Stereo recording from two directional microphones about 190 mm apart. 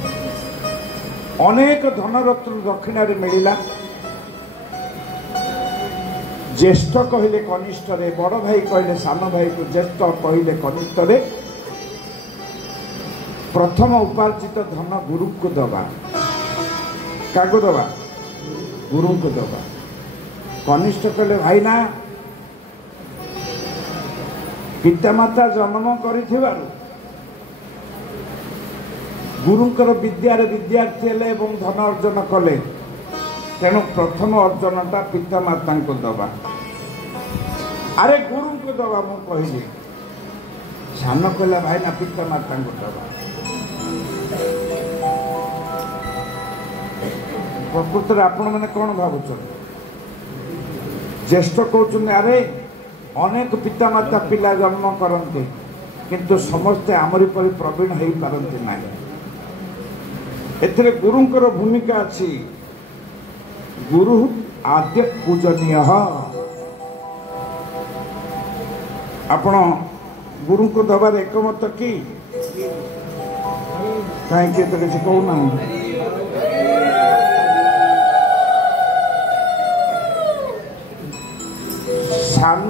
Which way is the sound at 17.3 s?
30° left (ahead or behind).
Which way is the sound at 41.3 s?
30° left (ahead or behind).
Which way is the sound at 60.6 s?
30° left (ahead or behind).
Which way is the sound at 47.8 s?
30° left (ahead or behind).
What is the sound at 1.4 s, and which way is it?
A man's voice, 30° left (ahead or behind).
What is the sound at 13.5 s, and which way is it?
A man's voice, 30° left (ahead or behind).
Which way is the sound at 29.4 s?
30° left (ahead or behind).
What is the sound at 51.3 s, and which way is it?
A man's voice, 30° left (ahead or behind).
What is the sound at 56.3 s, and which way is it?
A man's voice, 30° left (ahead or behind).